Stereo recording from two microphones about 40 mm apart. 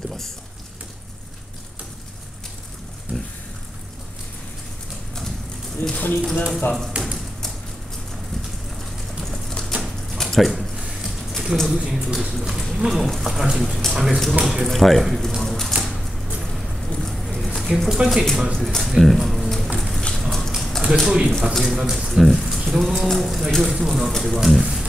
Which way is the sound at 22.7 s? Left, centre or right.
Centre.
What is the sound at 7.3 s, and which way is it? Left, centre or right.
Clip-clop, centre.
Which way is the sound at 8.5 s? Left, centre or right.
Centre.